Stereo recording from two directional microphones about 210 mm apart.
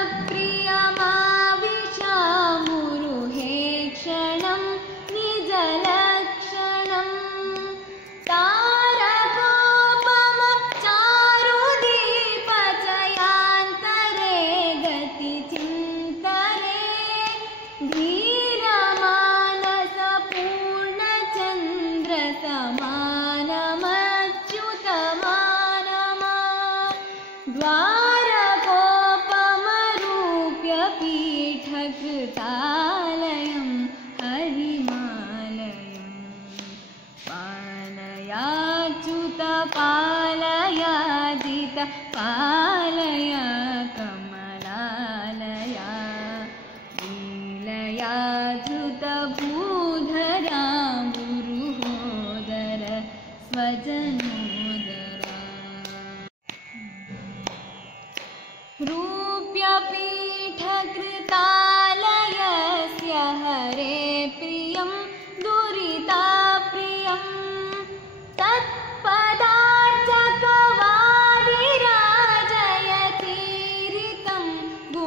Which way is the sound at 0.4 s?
10° left (ahead or behind).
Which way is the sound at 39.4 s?
5° right (ahead or behind).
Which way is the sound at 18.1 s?
10° left (ahead or behind).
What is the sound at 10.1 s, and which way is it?
Female singing, 15° left (ahead or behind).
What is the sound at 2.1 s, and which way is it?
Carnatic music, 5° left (ahead or behind).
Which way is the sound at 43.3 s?
5° right (ahead or behind).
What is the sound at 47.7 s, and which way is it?
Child singing, 5° right (ahead or behind).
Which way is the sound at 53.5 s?
45° right (ahead or behind).